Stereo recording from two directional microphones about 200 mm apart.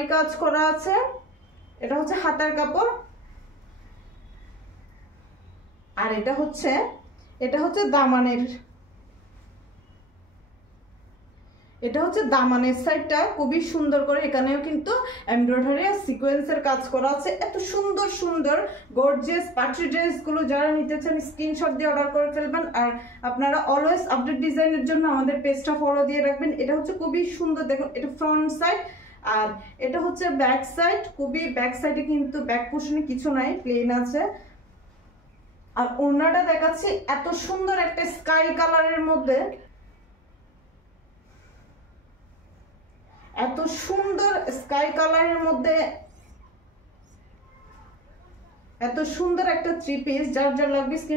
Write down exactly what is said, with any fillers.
কাজ করা আছে, এটা হচ্ছে হাতার কাপড়, আর এটা হচ্ছে এটা হচ্ছে দামানের এটা হচ্ছে দামানের সাইডটা খুবই সুন্দর করে এখানেও কিন্তু এমব্রয়ডারি আর সিকোয়েন্সের কাজ করা আছে। এত সুন্দর সুন্দর গর্জিয়াস পার্টি ড্রেস গুলো যারা নিতে চান স্ক্রিনশট দিয়ে অর্ডার করে ফেলবেন। আর আপনারা অলওয়েজ আপডেট ডিজাইনের জন্য আমাদের পেজটা ফলো দিয়ে রাখবেন। এটা হচ্ছে খুবই সুন্দর, দেখুন এটা ফ্রন্ট সাইড আর এটা হচ্ছে ব্যাক সাইড। খুবই ব্যাক সাইডে কিন্তু ব্যাক পোর্শনে কিছু নাই, প্লেন আছে। আর ওড়নাটা দেখাচ্ছি এত সুন্দর একটা স্কাই কালারের মধ্যে, এত সুন্দর স্কাই কালারের মধ্যে এত সুন্দর একটা থ্রি পিস। যার যার লাগবে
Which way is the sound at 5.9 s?
15° left (ahead or behind).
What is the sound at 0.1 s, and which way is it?
Speech, 15° left (ahead or behind).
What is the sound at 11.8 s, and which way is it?
A woman's voice, 20° left (ahead or behind).